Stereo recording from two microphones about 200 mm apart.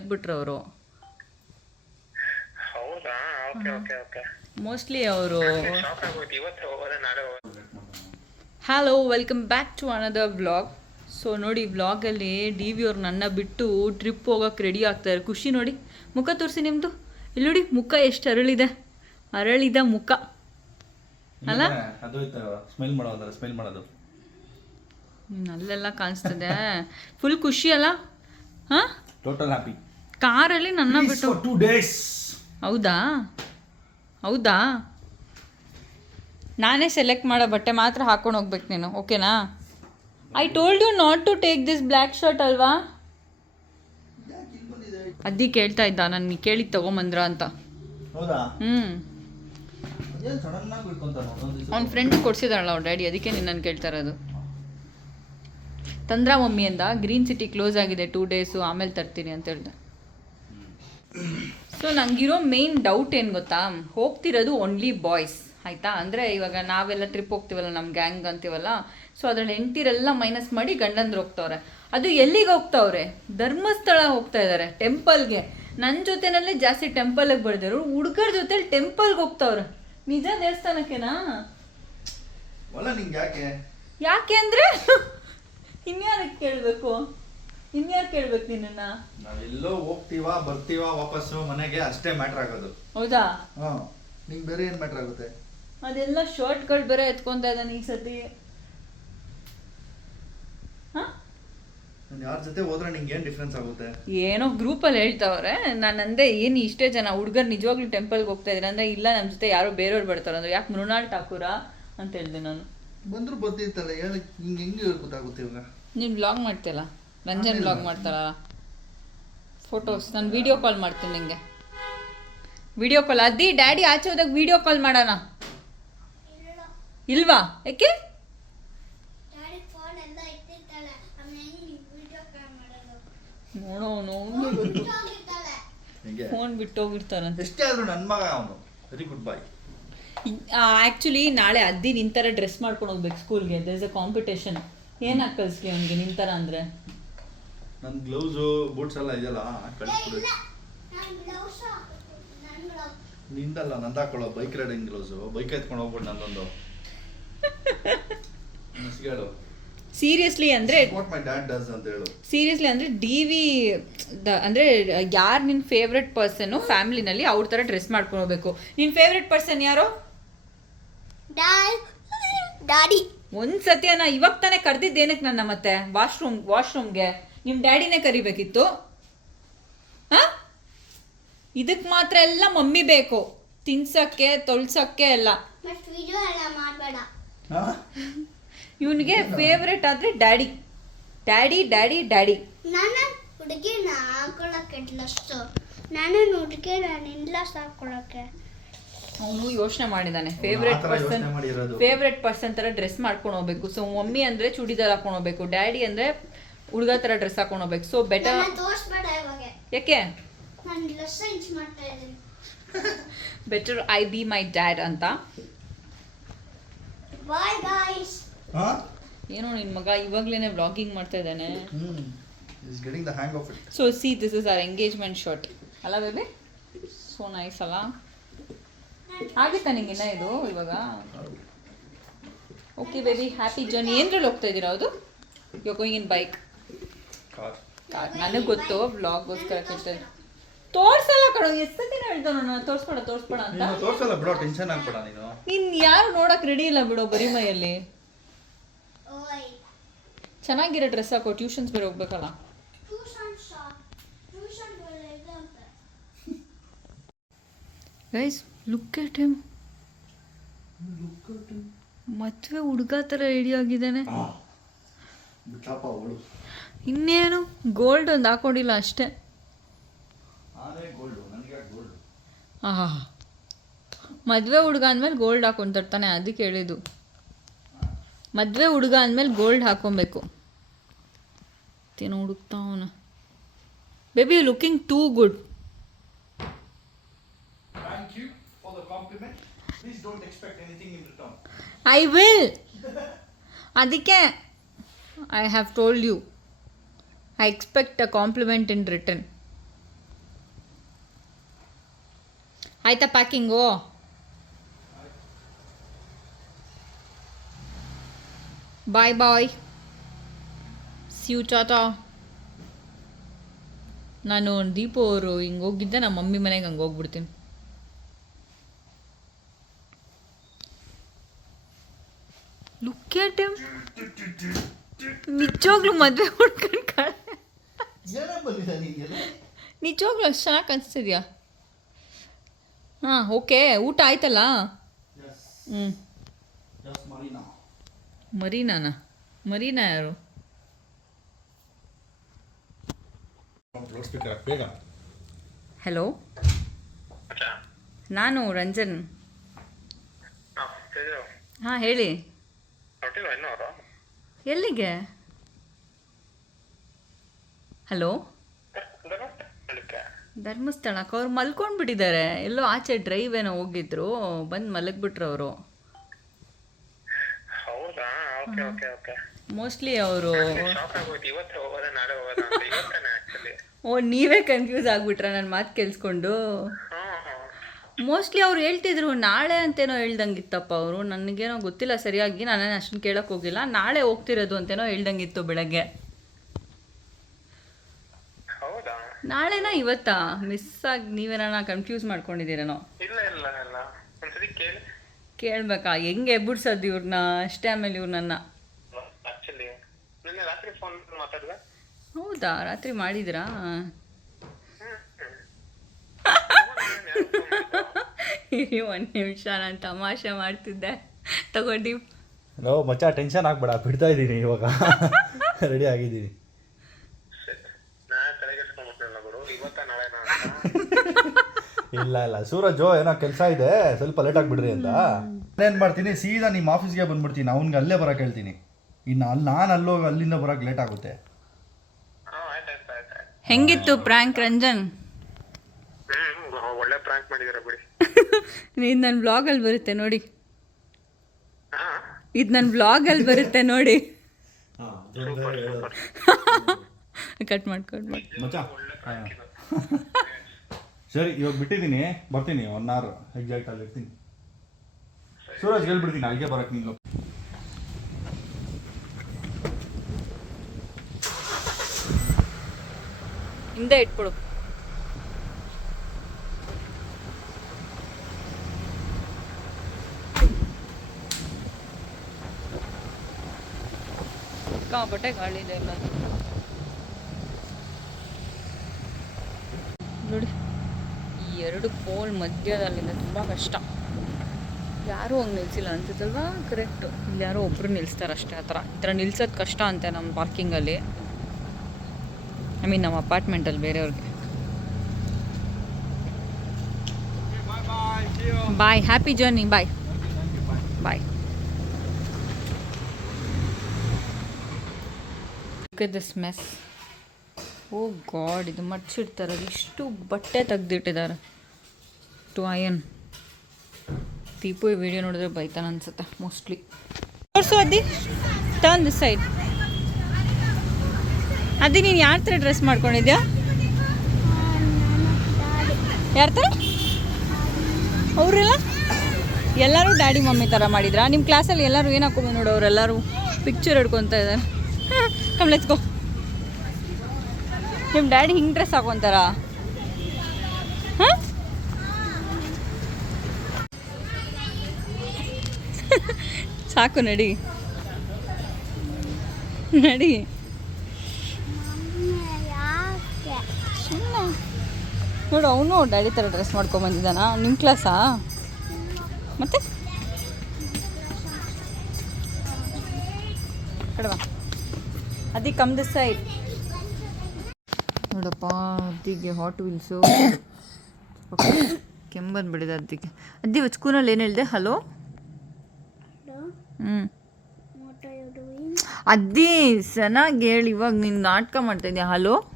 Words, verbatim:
ಬಿಟ್ರು ಅವರು. ಹೌದಾ? Okay okay okay. ಮೋಸ್ಟ್ಲಿ ಅವರು. Hello, welcome back to another vlog. So ನೋಡಿ, ವ್ಲಾಗಲ್ಲಿ ಡಿ ವಿ ಅವ್ರು ನನ್ನ ಬಿಟ್ಟು ಟ್ರಿಪ್ ಹೋಗೋಕ್ಕೆ ರೆಡಿ ಆಗ್ತಾರೆ. ಖುಷಿ ನೋಡಿ, ಮುಖ ತೋರಿಸಿ ನಿಮ್ಮದು. ಇಲ್ಲಿ ನೋಡಿ, ಮುಖ ಎಷ್ಟು ಅರಳಿದೆ, ಅರಳಿದ ಮುಖ ಅಲ್ಲ? ಅಲ್ಲೆಲ್ಲ ಕಾಣಿಸ್ತದೆ. ಫುಲ್ ಖುಷಿ ಅಲ್ಲ? ಹಾಂ, ಟೋಟಲ್ ಹ್ಯಾಪಿ. ಕಾರಲ್ಲಿ ನನ್ನ ಬಿಟ್ಟು ಟೂ ಡೇಸ್. ಹೌದಾ ಹೌದಾ ನಾನೇ ಸೆಲೆಕ್ಟ್ ಮಾಡೋ ಬಟ್ಟೆ ಮಾತ್ರ ಹಾಕೊಂಡು ಹೋಗ್ಬೇಕು ನೀನು, ಓಕೆನಾ? I told you not to take this black shirt ಅಲ್ವಾ? ಅದ್ದಿ ಕೇಳ್ತಾ ಇದ್ದ, ನಾನು ಕೇಳಿ ತಗೊಂಬಂದ್ರ ಅಂತ. ಹ್ಞೂ, ಅವ್ನ ಫ್ರೆಂಡ್ ಕೊಡ್ಸಿದಾಳಲ್ಲ ಅವ್ರ ಡ್ಯಾಡಿ, ಅದಕ್ಕೆ ನಿನ್ನನ್ನು ಕೇಳ್ತಾ ಇರೋದು. ತಂದ್ರ ಮಮ್ಮಿ ಅಂದ, ಗ್ರೀನ್ ಸಿಟಿ ಕ್ಲೋಸ್ ಆಗಿದೆ ಟೂ ಡೇಸು, ಆಮೇಲೆ ತರ್ತೀನಿ ಅಂತ ಹೇಳ್ದೆ. ಸೊ ನನಗಿರೋ ಮೇನ್ ಡೌಟ್ ಏನು ಗೊತ್ತಾ, ಹೋಗ್ತಿರೋದು ಓನ್ಲಿ ಬಾಯ್ಸ್ ಆಯಿತಾ? ಅಂದರೆ ಇವಾಗ ನಾವೆಲ್ಲ ಟ್ರಿಪ್ ಹೋಗ್ತೀವಲ್ಲ, ನಮ್ಮ ಗ್ಯಾಂಗ್ ಅಂತೀವಲ್ಲ, ಸೊ ಅದ್ರಲ್ಲಿ ಹೆಂಡ್ತಿರೆಲ್ಲ ಮೈನಸ್ ಮಾಡಿ ಗಂಡಂದ್ರು ಹೋಗ್ತಾವ್ರೆ. ಅದು ಎಲ್ಲಿಗೆ ಹೋಗ್ತಾವ್ರೆ? ಧರ್ಮಸ್ಥಳ ಹೋಗ್ತಾ ಇದ್ದಾರೆ, ಟೆಂಪಲ್ಗೆ. ನನ್ನ ಜೊತೆನಲ್ಲೇ ಜಾಸ್ತಿ ಟೆಂಪಲ್ಗೆ ಬರ್ದರು, ಹುಡುಗರ ಜೊತೆಲಿ ಟೆಂಪಲ್ಗೆ ಹೋಗ್ತಾವ್ರೆ. ನಿಜ ದೇವಸ್ಥಾನಕ್ಕೆನಾ? ಯಾಕೆ ಯಾಕೆ ಅಂದರೆ ಇನ್ಯಾರಕ್ಕೆ ಕೇಳಬೇಕು? ಇನ್ಯಾರು ಕೇಳ್ಬೇಕು ನಿನ್ನ? ನಾವೆಲ್ಲೋ ಹೋಗ್ತೀವಾ ಬರ್ತೀವಾ ವಾಪಸ್ಸು ಮನೆಗೆ, ಅಷ್ಟೇ ಮ್ಯಾಟ್ರ್ ಆಗೋದು. ಹೌದಾ? ಹಾಂ, ನಿಂಗೆ ಬೇರೆ ಏನು ಮ್ಯಾಟ್ರ್ ಆಗುತ್ತೆ? ಅದೆಲ್ಲ ಶರ್ಟ್ಗಳು ಬೇರೆ ಎತ್ಕೊಂತ ಇದ್ದಾನೆ ಈ ಸತಿ. ಹಾಂ, ಯಾರ ಜೊತೆ ಹೋದ್ರೆ ನಿಂಗೆ ಏನು ಡಿಫ್ರೆನ್ಸ್ ಆಗುತ್ತೆ? ಏನೋ ಗ್ರೂಪಲ್ಲಿ ಹೇಳ್ತಾವ್ರೆ. ನಾನು ಅಂದೆ, ಏನು ಇಷ್ಟೇ ಜನ ಹುಡುಗರು ನಿಜವಾಗ್ಲೂ ಟೆಂಪಲ್ಗೆ ಹೋಗ್ತಾ ಇದ್ದಾರೆ ಅಂದರೆ, ಇಲ್ಲ ನಮ್ಮ ಜೊತೆ ಯಾರೋ ಬೇರೆಯವ್ರು ಬರ್ತಾರೆ ಅಂದ್ರೆ, ಯಾಕೆ ಮೃಣಾಲ್ ಠಾಕೂರ ಅಂತ ಹೇಳಿದೆ ನಾನು. ಬಂದರೂ ಬರ್ತಿರ್ತಲ್ಲ, ಹೇಳಿ ಹಿಂಗೆ ಹೆಂಗೆ ಗೊತ್ತಾಗುತ್ತೆ ಇವಾಗ? ನೀನು ವ್ಲಾಗ್ ಮಾಡ್ತೀಯಲ್ಲ, ರಂಜನ್ ವ್ಲಾಗ್ ಮಾಡ್ತಾರಲ್ಲ, ಫೋಟೋಸ್. ನಾನು ವೀಡಿಯೋ ಕಾಲ್ ಮಾಡ್ತೀನಿ ನಿಂಗೆ, ವೀಡಿಯೋ ಕಾಲ್. ಅದಿ ಡ್ಯಾಡಿ ಆಚೆ ಹೋದಾಗ ವೀಡಿಯೋ ಕಾಲ್ ಮಾಡೋಣ ಇಲ್ವಾ? ಯಾಕೆ? ನೋಡೋನು ಫೋನ್ ಬಿಟ್ಟು ಹೋಗಿರ್ತಾರಂತೆ. ವೆರಿ ಗುಡ್ ಬಾಯ್. ಆ್ಯಕ್ಚುಲಿ ನಾಳೆ ಅದ್ದಿ ನಿಂತರ ಡ್ರೆಸ್ ಮಾಡ್ಕೊಂಡು ಹೋಗ್ಬೇಕು ಸ್ಕೂಲ್ಗೆ. There is a competition. ಏನು ಹಾಕಲ್ಸ್ಲಿ ಅವನಿಗೆ ನಿಂತರ ಅಂದರೆ? ನನ್ನ ಗ್ಲೌಸು ಬೂಟ್ಸ್ ಎಲ್ಲ ಇದೆಯಲ್ಲ, ಕಳಿಸ್ಬಿಡಿ. ನಿಂದಲ್ಲ, ನಂದು ಹಾಕೊಳ್ಳೋ ಬೈಕ್ ರೈಡಿಂಗ್ ಗ್ಲೌಸು. ಬೈಕ್ ಎತ್ಕೊಂಡು ಹೋಗ್ಬಿಟ್ಟು ನಂದೊಂದು ಹೇಳು. ಸೀರಿಯಸ್ಲಿ ಅಂದರೆ ವಾಟ್ ಮೈ ಡ್ಯಾಡ್ ಡಸ್ ಅಂತ ಹೇಳು. ಸೀರಿಯಸ್ಲಿ ಅಂದರೆ ಡಿ ವಿ ಅಂದರೆ ಯಾರು ನಿನ್ನ ಫೇವ್ರೆಟ್ ಪರ್ಸನ್ನು ಫ್ಯಾಮಿಲಿನಲ್ಲಿ ಅವ್ರ ಥರ ಡ್ರೆಸ್ ಮಾಡ್ಕೊಂಡು ಹೋಗ್ಬೇಕು. ನಿನ್ನ ಫೇವ್ರೆಟ್ ಪರ್ಸನ್ ಯಾರು? ಡ್ಯಾಡಿ ಒಂದ್ಸತಿ ನಾ ಇವಾಗ ತಾನೇ ಕರೆದಿದ್ದೇನಕ್ಕೆ ನನ್ನ ಮತ್ತೆ ವಾಶ್ರೂಮ್ ವಾಶ್ರೂಮ್ಗೆ ನಿಮ್ಮ ಡ್ಯಾಡಿನೇ ಕರಿಬೇಕಿತ್ತು. ಹಾಂ ಇದಕ್ಕೆ ಮಾತ್ರ ಎಲ್ಲ ಮಮ್ಮಿ ಬೇಕು, ತಿನ್ಸಕ್ಕೆ ತೊಳ್ಸಕ್ಕೆ ಎಲ್ಲ. ಇವನಿಗೆ ಫೇವ್ರೆಟ್ ಆದ್ರೆ ಡ್ಯಾಡಿ ಡ್ಯಾಡಿ ಡ್ಯಾಡಿ ಡ್ಯಾಡಿ. ನಾನು ಹುಡುಗಿನ ಹಾಕೊಳಕ್ಕೆ ಇಡ್ಲಷ್ಟು, ನಾನು ಹುಡುಗಿ ನಾನು ಇಲ್ಲ ಸಾಕೊಳಕ್ಕೆ. ಅವನು ಯೋಚನೆ ಮಾಡಿದಾನೆ ಫೇವ್ರೆಟ್ ಪರ್ಸನ್ ಫೇವ್ರೆಟ್ ಪರ್ಸನ್ ತರ ಡ್ರೆಸ್ ಮಾಡ್ಕೊಂಡು ಹೋಗ್ಬೇಕು. ಸೊ ಮಮ್ಮಿ ಅಂದ್ರೆ ಚೂಡಿದಾರ್ ಹಾಕೊಂಡು ಹೋಗ್ಬೇಕು, ಡ್ಯಾಡಿ ಅಂದ್ರೆ ಹುಡುಗ ತರ ಡ್ರೆಸ್ ಹಾಕೊಂಡು ಹೋಗ್ಬೇಕು. So better. ಯಾಕೆ better I be my dad ಅಂತ. Bye guys. ಏನೋ ನಿನ್ ಮಗ ಇವಾಗ್ಲೇನೆ ವ್ಲಾಗಿಂಗ್ ಮಾಡ್ತಾ ಇದ್ದಾನೆ. So see this is our engagement shot ಅಲ್ಲ ಬೇಬಿ? ಸೋ ನೈಸ್ ಅಲ್ಲ? ಆಗಿತ್ತಾ ನಿಂಗಿನ್ನ ಇದು ಇವಾಗ? Okay baby, happy journey. ಏನ್ರಲ್ಲಿ ಹೋಗ್ತಾ ಇದ್ದೀರಾ? ಅದು ಯು ಗೋಯಿಂಗ್ ಇನ್ ಬೈಕ್? ನನಗೆ ಗೊತ್ತು ವ್ಲಾಗ್ಗೋಸ್ಕರ ಕೆಟ್ಟದ್ದು ತೋರ್ಸಲ್ಲ ಕಣೋ. ಎಷ್ಟು ದಿನ ಹೇಳ್ದ ನಾನು ತೋರ್ಸ್ಬೇಡ ತೋರ್ಸ್ಬೇಡ ಅಂತ. ತೋರ್ಸಲ್ಲ ಬಿಡೋ, ಟೆನ್ಷನ್ ಆಗ್ಬೇಡ ನೀನು. ನೀನ್ ಯಾರು ನೋಡಕ್ ರೆಡಿ ಇಲ್ಲ ಬಿಡೋ ಬರೀ ಮೈಯಲ್ಲಿ. ಚೆನ್ನಾಗಿರೋ ಡ್ರೆಸ್ ಹಾಕೋ, ಟ್ಯೂಷನ್ಸ್ ಬೇರೆ ಹೋಗ್ಬೇಕಲ್ಲ. Guys look at him. ಮದುವೆ ಹುಡುಗ ಥರ ರೆಡಿ ಆಗಿದ್ದಾನೆ. ಇನ್ನೇನು ಗೋಲ್ಡ್ ಒಂದು ಹಾಕೊಂಡಿಲ್ಲ ಅಷ್ಟೇ. ಆಹಾ, ಮದುವೆ ಹುಡುಗ ಅಂದಮೇಲೆ ಗೋಲ್ಡ್ ಹಾಕೊಂತಿರ್ತಾನೆ, ಅದಕ್ಕೆ ಹೇಳಿದ್ದು. ಮದುವೆ ಹುಡುಗ ಅಂದಮೇಲೆ ಗೋಲ್ಡ್ ಹಾಕೊಬೇಕು. ಏನೋ ಹುಡುಕ್ತಾ ಅವನು. Baby you looking too good. I will. ಅದಕ್ಕೆ I have told you I expect a compliment in return. ಆಯಿತಾ ಪ್ಯಾಕಿಂಗು? ಬಾಯ್ ಬಾಯ್, ಸಿಯು, ಟಾಟಾ. ನಾನು ದೀಪು ಅವರು ಹಿಂಗೆ ಹೋಗಿದ್ದೆ, ನಮ್ಮ ಮಮ್ಮಿ ಮನೆಗೆ ಹಂಗೆ ಹೋಗ್ಬಿಡ್ತೀನಿ. ಲುಕ್ ಎಟ್ ಹಿಮ್, ನಿಜವಾಗ್ಲೂ ಮದುವೆ ಹುಡ್ಕೊಂಡು ಕಾಣ, ನಿಜವಾಗ್ಲೂ ಅಷ್ಟು ಚೆನ್ನಾಗಿ ಕಾಣಿಸ್ತಿದ್ಯಾ? ಹಾಂ, ಓಕೆ. ಊಟ ಆಯ್ತಲ್ಲ? ಹ್ಞೂ. ಮರೀನಾನಾ? ಮರೀನಾ ಯಾರು? ಹಲೋ, ನಾನು ರಂಜನ್. ಹಾಂ ಹೇಳಿ. ಎಲ್ಲಿಗೆ? ಹಲೋ, ಧರ್ಮಸ್ಥಳಕ್ಕೆ ಅವ್ರು ಮಲ್ಕೊಂಡು ಬಿಟ್ಟಿದ್ದಾರೆ. ಎಲ್ಲೋ ಆಚೆ ಡ್ರೈವ್ ಏನೋ ಹೋಗಿದ್ರು, ಬಂದು ಮಲಗಿಬಿಟ್ರು ಅವರು. ಮೋಸ್ಟ್ಲಿ ಅವರು ಓ ನೀವೇ ಕನ್ಫ್ಯೂಸ್ ಆಗ್ಬಿಟ್ರ ನನ್ನ ಮಾತು ಕೇಳಿಸ್ಕೊಂಡು? ಮೋಸ್ಟ್ಲಿ ಅವ್ರು ಹೇಳ್ತಿದ್ರು ನಾಳೆ ಅಂತೇನೋ ಹೇಳ್ದಂಗಿತ್ತಪ್ಪ ಅವರು. ನನಗೇನೋ ಗೊತ್ತಿಲ್ಲ ಸರಿಯಾಗಿ, ನಾನು ಅಷ್ಟನ್ನು ಕೇಳೋಕೆ ಹೋಗಿಲ್ಲ. ನಾಳೆ ಹೋಗ್ತಿರೋದು ಅಂತೇನೋ ಹೇಳ್ದಂಗಿತ್ತು ಬೆಳಗ್ಗೆ. ನಾಳೆನಾ ಇವತ್ತಾ? ಮಿಸ್ ಆಗಿ ನೀವೇನ ಕನ್ಫ್ಯೂಸ್ ಮಾಡ್ಕೊಂಡಿದ್ದೀರೇನೋ? ಕೇಳ್ಬೇಕಾ? ಹೆಂಗೆ ಎಬ್ಬಿಡ್ಸೋದು ಇವ್ರನ್ನ ಅಷ್ಟೇ. ಆಮೇಲೆ ಇವ್ರು ನನ್ನ ಹೌದಾ ರಾತ್ರಿ ಮಾಡಿದ್ರಾ? ಒಂದು ನಿಮಿಷ, ನಾನು ತಮಾಷೆ ಮಾಡ್ತಿದ್ದೆ. ತಗೊಂಡು ಹಲೋ ಮಚ್ಚ, ಟೆನ್ಷನ್ ಆಗ್ಬೇಡ, ಬಿಡ್ತಾ ಇದ್ದೀನಿ ಇವಾಗ, ರೆಡಿ ಆಗಿದ್ದೀನಿ. ಇಲ್ಲ ಇಲ್ಲ ಸೂರಜ್ ಏನೋ ಕೆಲಸ ಇದೆ, ಸ್ವಲ್ಪ ಲೇಟ್ ಆಗಿಬಿಡ್ರಿ ಅಂತ. ಏನ್ ಮಾಡ್ತೀನಿ, ಸೀದಾ ನಿಮ್ಮ ಆಫೀಸ್ಗೆ ಬಂದ್ಬಿಡ್ತೀನಿ. ಅವ್ನಿಗೆ ಅಲ್ಲೇ ಬರೋಕೆ ಹೇಳ್ತೀನಿ. ಇನ್ನು ಅಲ್ಲಿ ನಾನು ಅಲ್ಲೋಗಿ ಅಲ್ಲಿಂದ ಬರೋಕೆ ಲೇಟ್ ಆಗುತ್ತೆ. ಹೆಂಗಿತ್ತು ಪ್ರ್ಯಾಂಕ್ ರಂಜನ್? ಒಳ್ಳೆ ಪ್ರ್ಯಾಂಕ್ ಮಾಡಿದಾರೆ ಬಿಡಿ. ಇದು ನನ್ನ ಬ್ಲಾಗಲ್ಲಿ ಬರುತ್ತೆ ನೋಡಿ, ಇದು ನನ್ನ ಬ್ಲಾಗಲ್ಲಿ ಬರುತ್ತೆ ನೋಡಿ. ಕಟ್ ಮಾಡ್ಕೊಂಡು ಸರಿ, ಇವಾಗ ಬಿಟ್ಟಿದ್ದೀನಿ, ಬರ್ತೀನಿ. ಒನ್ ಅವರ್ ಎಕ್ಸಾಕ್ಟ್ ಅಲ್ಲಿ ಇರ್ತೀನಿ. ಸೂರಜ್ ಹೇಳ್ಬಿಡ್ತೀನಿ ಅಲ್ಲಿಗೆ ಬರೋಕೆ. ನೀನು ಹಿಂದೆ ಇಟ್ಬಿಡು. ಸಿಕ್ಕಾಪಟ್ಟೆ ಗಾಳಿ ಇದೆ ಎಲ್ಲ ನೋಡಿ. ಈ ಎರಡು ಪೋಲ್ ಮಧ್ಯದಲ್ಲಿಂದ ತುಂಬ ಕಷ್ಟ. ಯಾರೂ ಹಂಗೆ ನಿಲ್ಸಿಲ್ಲ ಅನ್ಸುತ್ತಲ್ವಾ? ಕರೆಕ್ಟು, ಇಲ್ಲಿ ಯಾರೋ ಒಬ್ಬರು ನಿಲ್ಲಿಸ್ತಾರೆ ಅಷ್ಟೇ. ಆ ಥರ ಈ ಥರ ನಿಲ್ಸೋದು ಕಷ್ಟ ಅಂತೆ ನಮ್ಮ ಪಾರ್ಕಿಂಗಲ್ಲಿ, ಐ ಮೀನ್ ನಮ್ಮ ಅಪಾರ್ಟ್ಮೆಂಟಲ್ಲಿ ಬೇರೆಯವ್ರಿಗೆ. ಬಾಯ್, happy journey, bye bye. Look at this mess. Oh God, ಇದು ಮಡ್ಚಿಡ್ತಾರೆ. ಇಷ್ಟು ಬಟ್ಟೆ ತೆಗ್ದಿಟ್ಟಿದ್ದಾರೆ ಟು ಅಯನ್. ದೀಪು ಈ ವಿಡಿಯೋ ನೋಡಿದ್ರೆ ಬೈತಾನ ಅನ್ಸುತ್ತೆ ಮೋಸ್ಟ್ಲಿ. ತೋರಿಸು ಅದಿ, ಟರ್ನ್ ದಿಸ್ ಸೈಡ್. ಅದಿ ನೀನು ಯಾರ ಥರ ಡ್ರೆಸ್ ಮಾಡ್ಕೊಂಡಿದ್ಯಾ? ಯಾರ ಥರ? ಅವರೆಲ್ಲ ಎಲ್ಲರೂ ಡ್ಯಾಡಿ ಮಮ್ಮಿ ಥರ ಮಾಡಿದ್ರಾ? ನಿಮ್ಮ ಕ್ಲಾಸಲ್ಲಿ ಎಲ್ಲರೂ ಏನು ಹಾಕೊಂಡು ನೋಡು, ಅವರೆಲ್ಲರೂ ಪಿಕ್ಚರ್ ಹಿಡ್ಕೊತಾ ಇದ್ದಾರೆ. Come let's go. ನಿಮ್ಮ ಡ್ಯಾಡಿ ಹಿಂಗೆ ಡ್ರೆಸ್ ಹಾಕೊಂತಾರ? ಹಾಂ, ಸಾಕು ನಡಿ ನಡಿ. ಸುಮ್ಮನೆ ನೋಡು, ಅವನು ಡ್ಯಾಡಿ ಥರ ಡ್ರೆಸ್ ಮಾಡ್ಕೊಂಬಂದಿದ್ದಾನಾ? ನಿಮ್ಮ ಕ್ಲಾಸಾ? ಮತ್ತೆ ಕಡವಾ ಅದಿ ಕಮ್ ದಿಸ್ ಸೈಡ್. ನೋಡಪ್ಪ, ಅದಿಗೆ ಹಾಟ್ ವೀಲ್ಸು ಕೆಂಬಂದ್ಬಿಡಿದೆ ಅದಿಗೆ. ಅದ್ದಿ ಸ್ಕೂಲಲ್ಲಿ ಏನು ಹೇಳಿದೆ? ಹಲೋ. ಹ್ಞೂ ಅದ್ದಿ ಚೆನ್ನಾಗಿ ಹೇಳಿ. ಇವಾಗ ನೀನು ನಾಟಕ ಮಾಡ್ತಾಯಿದ್ಯಾ? ಹಲೋ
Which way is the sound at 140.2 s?
25° right (ahead or behind).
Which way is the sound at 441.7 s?
Centre (ahead or behind).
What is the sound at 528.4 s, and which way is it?
Speech, 10° right (ahead or behind).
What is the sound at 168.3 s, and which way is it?
A woman's voice, 35° right (ahead or behind).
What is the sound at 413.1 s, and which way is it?
Speech, centre (ahead or behind).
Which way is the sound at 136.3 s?
35° right (ahead or behind).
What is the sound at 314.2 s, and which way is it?
Speech, 25° right (ahead or behind).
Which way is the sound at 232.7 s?
30° right (ahead or behind).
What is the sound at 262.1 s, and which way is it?
Speech, 5° right (ahead or behind).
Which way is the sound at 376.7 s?
5° left (ahead or behind).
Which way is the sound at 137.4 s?
5° right (ahead or behind).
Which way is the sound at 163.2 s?
35° right (ahead or behind).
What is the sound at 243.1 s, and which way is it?
A woman's voice, 25° right (ahead or behind).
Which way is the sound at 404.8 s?
15° left (ahead or behind).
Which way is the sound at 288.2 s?
5° left (ahead or behind).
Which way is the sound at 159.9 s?
40° right (ahead or behind).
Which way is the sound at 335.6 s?
25° right (ahead or behind).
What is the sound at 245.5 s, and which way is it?
A woman's voice, 40° right (ahead or behind).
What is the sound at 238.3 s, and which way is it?
A woman's voice, 5° right (ahead or behind).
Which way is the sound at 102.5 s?
10° left (ahead or behind).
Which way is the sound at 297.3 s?
15° right (ahead or behind).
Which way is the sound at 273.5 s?
25° right (ahead or behind).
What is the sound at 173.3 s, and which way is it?
A woman's voice, 5° right (ahead or behind).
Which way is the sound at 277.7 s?
25° right (ahead or behind).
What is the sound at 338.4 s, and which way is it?
Speech, 40° right (ahead or behind).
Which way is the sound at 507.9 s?
10° right (ahead or behind).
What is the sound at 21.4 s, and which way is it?
Speech, centre (ahead or behind).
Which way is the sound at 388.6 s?
15° left (ahead or behind).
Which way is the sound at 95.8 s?
10° right (ahead or behind).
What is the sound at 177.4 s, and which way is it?
A woman's voice, 40° right (ahead or behind).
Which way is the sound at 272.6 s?
25° right (ahead or behind).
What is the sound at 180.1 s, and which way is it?
A woman's voice, 40° right (ahead or behind).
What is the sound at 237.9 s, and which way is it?
A woman's voice, 20° right (ahead or behind).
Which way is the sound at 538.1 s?
5° right (ahead or behind).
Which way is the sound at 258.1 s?
5° right (ahead or behind).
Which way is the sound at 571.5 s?
15° right (ahead or behind).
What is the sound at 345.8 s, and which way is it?
Speech, 10° left (ahead or behind).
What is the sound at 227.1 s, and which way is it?
Speech, 35° right (ahead or behind).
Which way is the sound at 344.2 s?
35° left (ahead or behind).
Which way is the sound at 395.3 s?
5° left (ahead or behind).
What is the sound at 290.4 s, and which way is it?
Speech, 10° left (ahead or behind).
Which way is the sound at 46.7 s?
5° left (ahead or behind).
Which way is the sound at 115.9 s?
25° right (ahead or behind).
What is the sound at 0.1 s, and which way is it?
Speech, 5° left (ahead or behind).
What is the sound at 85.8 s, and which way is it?
A woman's voice, 20° right (ahead or behind).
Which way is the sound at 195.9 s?
Centre (ahead or behind).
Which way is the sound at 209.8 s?
5° right (ahead or behind).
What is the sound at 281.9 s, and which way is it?
Speech, 30° right (ahead or behind).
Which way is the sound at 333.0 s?
20° right (ahead or behind).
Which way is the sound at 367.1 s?
10° left (ahead or behind).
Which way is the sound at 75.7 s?
5° right (ahead or behind).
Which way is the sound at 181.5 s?
40° right (ahead or behind).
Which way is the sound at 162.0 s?
40° right (ahead or behind).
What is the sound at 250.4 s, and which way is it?
A woman's voice, 35° right (ahead or behind).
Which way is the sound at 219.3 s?
25° right (ahead or behind).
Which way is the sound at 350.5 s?
15° left (ahead or behind).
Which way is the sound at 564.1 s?
15° right (ahead or behind).